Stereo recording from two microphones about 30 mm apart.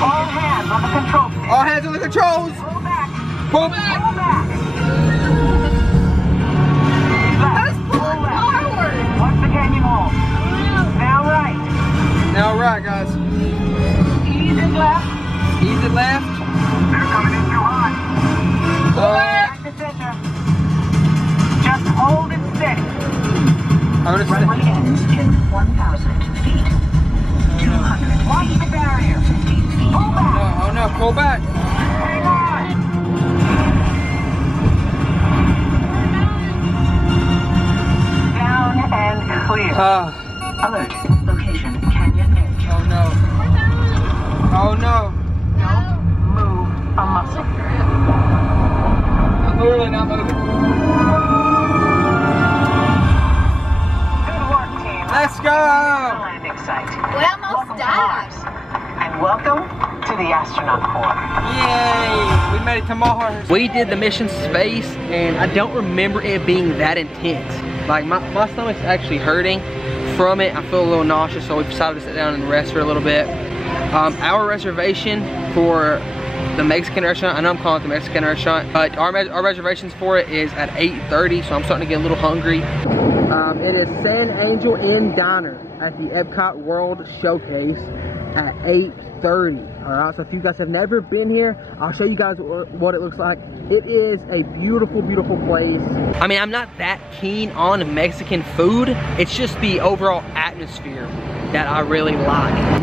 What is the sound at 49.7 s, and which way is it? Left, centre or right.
Vehicle, right.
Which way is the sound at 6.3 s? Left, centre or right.
Centre.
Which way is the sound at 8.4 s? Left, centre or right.
Left.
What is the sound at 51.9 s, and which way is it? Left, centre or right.
Music, left.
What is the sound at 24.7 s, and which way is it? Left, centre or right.
Speech, centre.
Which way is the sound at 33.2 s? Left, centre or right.
Centre.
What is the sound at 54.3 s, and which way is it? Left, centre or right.
Music, centre.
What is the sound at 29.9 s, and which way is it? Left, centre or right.
Vehicle, centre.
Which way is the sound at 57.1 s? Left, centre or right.
Left.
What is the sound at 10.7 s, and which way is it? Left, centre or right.
Vehicle, centre.